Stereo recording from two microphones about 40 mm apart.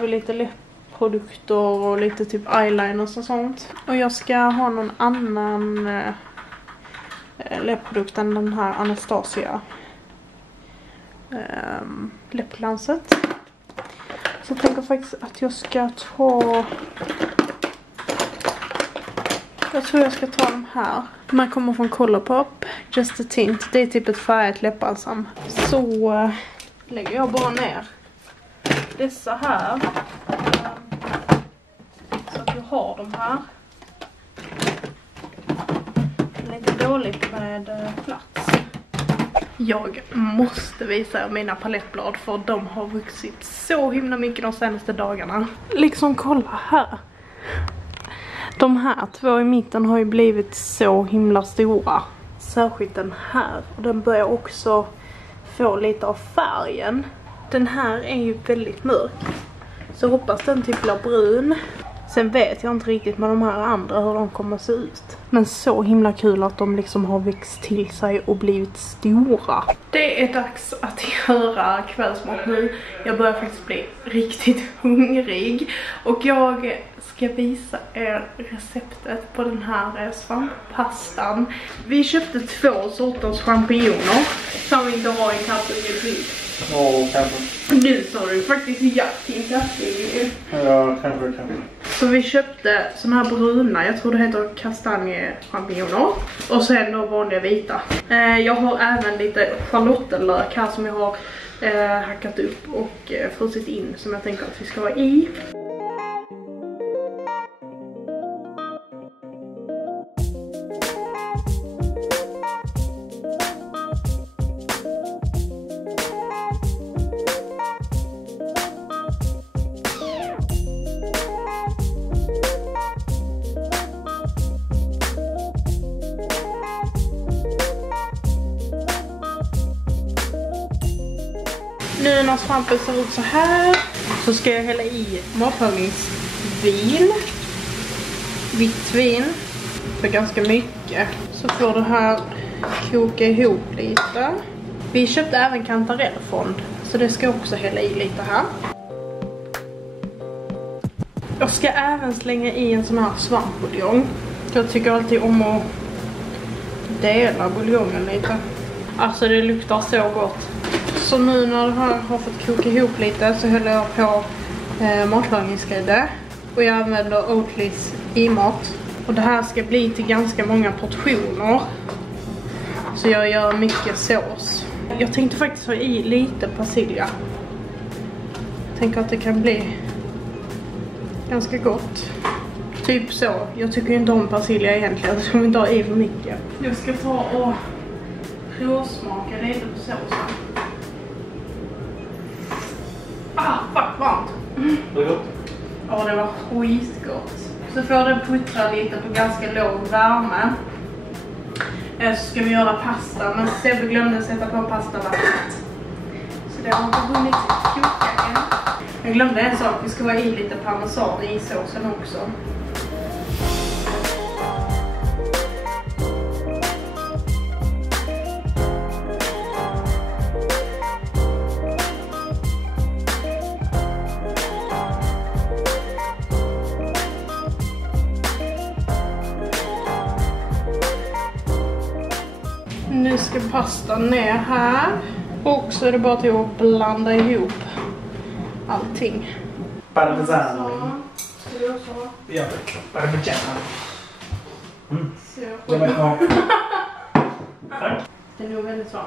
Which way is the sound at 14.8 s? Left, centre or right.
Centre.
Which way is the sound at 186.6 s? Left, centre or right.
Centre.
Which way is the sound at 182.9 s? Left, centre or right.
Right.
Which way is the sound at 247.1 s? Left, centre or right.
Centre.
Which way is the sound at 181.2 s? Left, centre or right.
Right.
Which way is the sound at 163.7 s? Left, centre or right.
Centre.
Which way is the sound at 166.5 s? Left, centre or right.
Right.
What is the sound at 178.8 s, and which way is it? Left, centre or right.
A woman's voice, right.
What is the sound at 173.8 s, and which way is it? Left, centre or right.
A woman's voice, right.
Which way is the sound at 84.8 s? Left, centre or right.
Right.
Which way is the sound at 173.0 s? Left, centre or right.
Right.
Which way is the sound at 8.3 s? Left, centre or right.
Centre.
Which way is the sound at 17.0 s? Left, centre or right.
Centre.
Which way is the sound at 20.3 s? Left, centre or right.
Centre.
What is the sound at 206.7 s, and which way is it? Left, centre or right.
A woman's voice, centre.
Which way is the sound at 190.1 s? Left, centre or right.
Centre.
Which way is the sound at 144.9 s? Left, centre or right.
Right.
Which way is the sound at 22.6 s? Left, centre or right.
Centre.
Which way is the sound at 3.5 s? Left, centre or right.
Centre.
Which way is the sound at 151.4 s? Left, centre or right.
Right.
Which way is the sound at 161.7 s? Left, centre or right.
Centre.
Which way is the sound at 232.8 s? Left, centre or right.
Right.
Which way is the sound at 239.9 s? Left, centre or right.
Centre.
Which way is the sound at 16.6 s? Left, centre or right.
Centre.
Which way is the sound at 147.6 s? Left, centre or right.
Centre.